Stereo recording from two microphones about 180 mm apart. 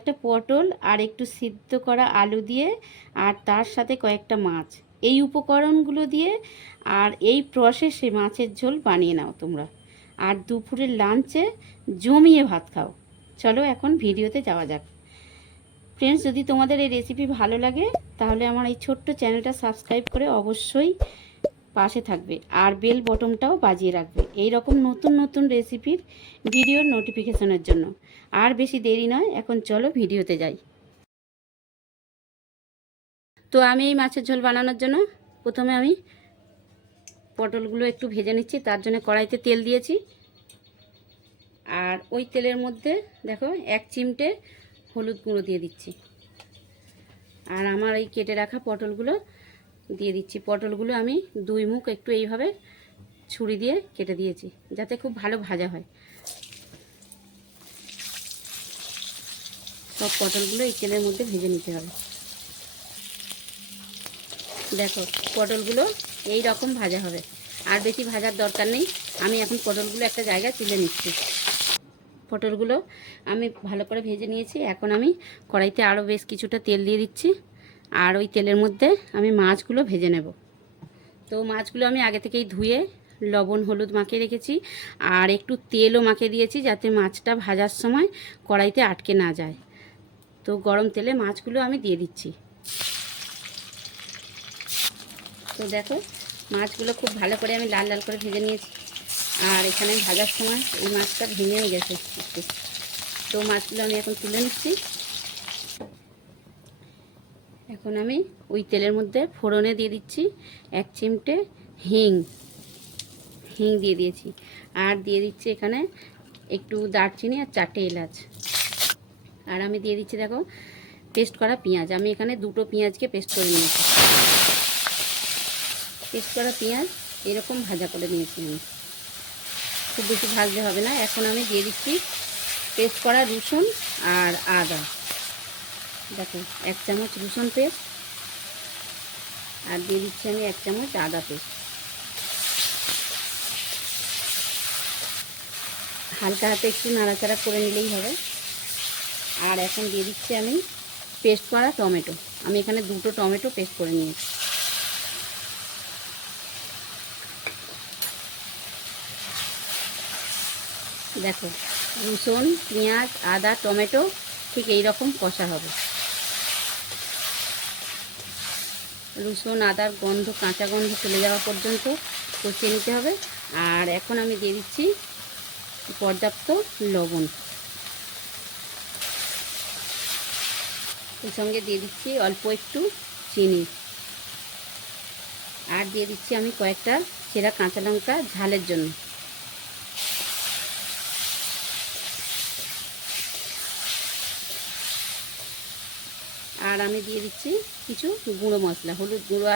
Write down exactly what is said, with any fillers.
একটা পটল আর একটু সিদ্ধ করা আলু দিয়ে আর তার সাথে কয়েকটা মাছ, এই উপকরণগুলো দিয়ে আর এই প্রসেসে মাছের ঝোল বানিয়ে নাও তোমরা, আর দুপুরের লাঞ্চে জমিয়ে ভাত খাও। চলো এখন ভিডিওতে যাওয়া যাক। ফ্রেন্ডস, যদি তোমাদের এই রেসিপি ভালো লাগে তাহলে আমার এই ছোট্ট চ্যানেলটা সাবস্ক্রাইব করে অবশ্যই পাশে থাকবে আর বেল বটনটাও বাজিয়ে রাখবে এই রকম নতুন নতুন রেসিপির ভিডিওর নোটিফিকেশনের জন্য। আর বেশি দেরি নয়, এখন চলো ভিডিওতে যাই। তো আমি এই মাছের ঝোল বানানোর জন্য প্রথমে আমি পটলগুলো একটু ভেজে নিচ্ছি। তার জন্য কড়াইতে তেল দিয়েছি, আর ওই তেলের মধ্যে দেখো এক চিমটে হলুদ গুঁড়ো দিয়ে দিচ্ছি, আর আমার এই কেটে রাখা পটলগুলো দিয়ে দিচ্ছি। পটলগুলো আমি দুই মুখ একটু এইভাবে ছুরি দিয়ে কেটে দিয়েছি যাতে খুব ভালো ভাজা হয়। সব পটলগুলো এই তেলের মধ্যে ভেজে নিতে হবে। দেখো পটলগুলো এই রকম ভাজা হবে, আর বেশি ভাজার দরকার নেই। আমি এখন পটলগুলো একটা জায়গায় তুলে নিচ্ছি। পটলগুলো আমি ভালো করে ভেজে নিয়েছি। এখন আমি কড়াইতে আরও বেশ কিছুটা তেল দিয়ে দিচ্ছি, আর ওই তেলের মধ্যে আমি মাছগুলো ভেজে নেব। তো মাছগুলো আমি আগে থেকেই ধুয়ে লবণ হলুদ মাখিয়ে রেখেছি, আর একটু তেলও মাখিয়ে দিয়েছি যাতে মাছটা ভাজার সময় কড়াইতে আটকে না যায়। তো গরম তেলে মাছগুলো আমি দিয়ে দিচ্ছি। তো দেখো মাছগুলো খুব ভালো করে আমি লাল লাল করে ভেজে নিয়েছি, আর এখানে ভাজার সময় এই মাছটা ভেঙেও গেছে একটু। তো মাছগুলো আমি এখন তুলে নিচ্ছি। এখন আমি ওই তেলের মধ্যে ফোড়নে দিয়ে দিচ্ছি এক চিমটে হিং হিং দিয়ে দিয়েছি, আর দিয়ে দিচ্ছি এখানে একটু দারচিনি আর চারটে এলাচ, আর আমি দিয়ে দিচ্ছি দেখো পেস্ট করা পেঁয়াজ। আমি এখানে দুটো পেঁয়াজকে পেস্ট করে নিয়েছি। পেস্ট করা পেঁয়াজ এরকম ভাজা করে নিয়েছি আমি, খুব বেশি ভাজতে হবে না। এখন আমি দিয়ে দিচ্ছি পেস্ট করা রসুন আর আদা। দেখো এক চামচ রসুন পেস্ট, আর দিয়ে দিচ্ছি আমি এক চামচ আদা পেস্ট। হালকা হাতে একটু নাড়াচাড়া করে নিলেই হবে। আর এখন দিয়ে দিচ্ছি আমি পেস্ট করা টমেটো। আমি এখানে দুটো টমেটো পেস্ট করে নিয়েছি। দেখো রসুন পেঁয়াজ আদা টমেটো ঠিক এই রকম কষা হবে। রসুন আদার গন্ধ কাঁচা গন্ধ চলে যাওয়া পর্যন্ত কষিয়ে নিতে হবে। আর এখন আমি দিয়ে দিচ্ছি পর্যাপ্ত লবণ, এর সঙ্গে দিয়ে দিচ্ছি অল্প একটু চিনি, আর দিয়ে দিচ্ছি আমি কয়েকটা চেরা কাঁচা লঙ্কা ঝালের জন্য। আর আমি দিয়ে দিচ্ছি কিছু গুঁড়ো মশলা, হলুদ গুঁড়ো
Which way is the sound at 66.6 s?
75° right (ahead or behind).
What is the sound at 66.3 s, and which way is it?
Frying, 90° right.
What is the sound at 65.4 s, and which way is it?
Frying, 65° right (ahead or behind).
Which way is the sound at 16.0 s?
75° right (ahead or behind).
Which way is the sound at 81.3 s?
60° right (ahead or behind).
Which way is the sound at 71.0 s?
5° left (ahead or behind).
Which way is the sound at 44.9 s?
65° right (ahead or behind).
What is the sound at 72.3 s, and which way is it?
Speech, 80° right.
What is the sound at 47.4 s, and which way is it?
A woman's voice, 75° right (ahead or behind).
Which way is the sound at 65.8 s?
65° right (ahead or behind).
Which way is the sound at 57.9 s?
5° left (ahead or behind).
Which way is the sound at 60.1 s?
75° right (ahead or behind).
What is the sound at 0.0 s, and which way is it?
A woman's voice, 75° right (ahead or behind).